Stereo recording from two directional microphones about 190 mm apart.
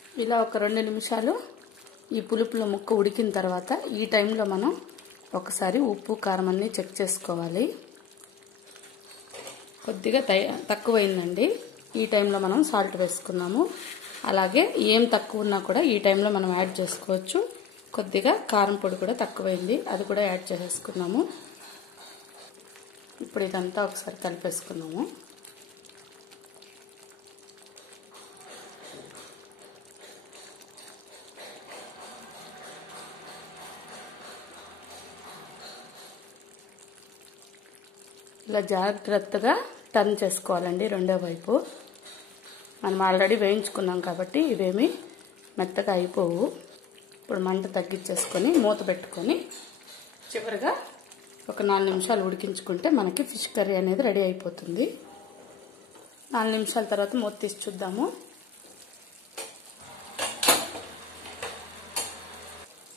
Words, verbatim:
ఇలా ఒక రెండు నిమిషాలు ఈ పులుపులో ముక్క ఉడికిన తర్వాత ఈ టైంలో మనం ఒకసారి ఉప్పు కారం అన్నీ చెక్ చేసుకోవాలి. కొద్దిగా తక్కువైందండి, ఈ టైంలో మనం సాల్ట్ వేసుకున్నాము. అలాగే ఏం తక్కువ ఉన్నా కూడా ఈ టైంలో మనం యాడ్ చేసుకోవచ్చు. కొద్దిగా కారం పొడి కూడా తక్కువైంది, అది కూడా యాడ్ చేసేసుకున్నాము. ఇప్పుడు ఇదంతా ఒకసారి కలిపేసుకున్నాము. ఇలా జాగ్రత్తగా టర్న్ చేసుకోవాలండి రెండో వైపు. మనం ఆల్రెడీ వేయించుకున్నాం కాబట్టి ఇవేమి మెత్తగా అయిపోవు. ఇప్పుడు మంట తగ్గించేసుకొని మూత పెట్టుకొని చివరిగా ఒక నాలుగు నిమిషాలు ఉడికించుకుంటే మనకి ఫిష్ కర్రీ అనేది రెడీ అయిపోతుంది. నాలుగు నిమిషాల తర్వాత మూత తీసి చూద్దాము.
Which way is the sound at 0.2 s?
20° left (ahead or behind).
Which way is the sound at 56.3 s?
20° left (ahead or behind).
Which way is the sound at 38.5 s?
15° left (ahead or behind).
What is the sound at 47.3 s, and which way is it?
A woman's voice, 15° left (ahead or behind).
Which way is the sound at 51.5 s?
25° left (ahead or behind).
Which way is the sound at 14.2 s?
25° left (ahead or behind).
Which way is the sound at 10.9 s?
25° left (ahead or behind).